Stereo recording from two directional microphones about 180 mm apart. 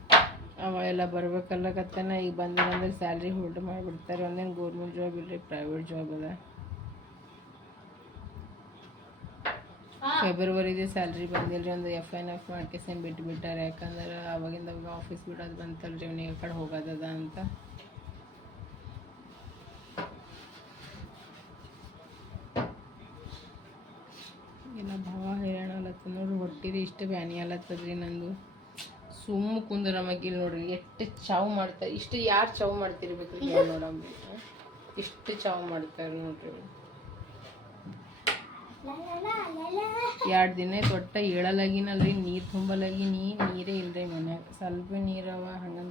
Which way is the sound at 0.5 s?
10° right (ahead or behind).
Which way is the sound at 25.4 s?
15° right (ahead or behind).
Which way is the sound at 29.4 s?
Centre (ahead or behind).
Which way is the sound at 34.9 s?
20° right (ahead or behind).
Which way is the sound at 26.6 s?
10° right (ahead or behind).